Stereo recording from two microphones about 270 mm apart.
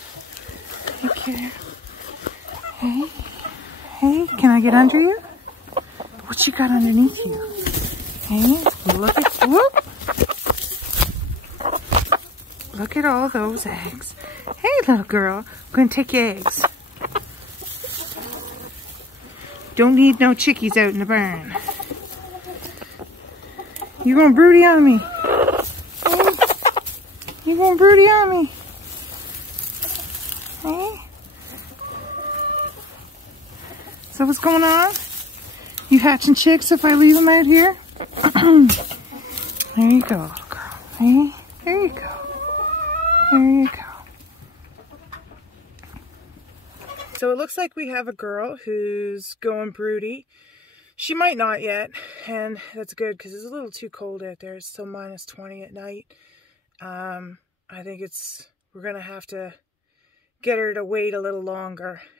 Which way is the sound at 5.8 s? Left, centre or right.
Centre.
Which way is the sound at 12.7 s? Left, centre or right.
Centre.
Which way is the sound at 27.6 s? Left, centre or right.
Centre.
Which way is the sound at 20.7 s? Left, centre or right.
Centre.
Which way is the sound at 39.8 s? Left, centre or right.
Centre.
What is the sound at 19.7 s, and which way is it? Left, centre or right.
Speech, centre.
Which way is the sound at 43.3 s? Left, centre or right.
Centre.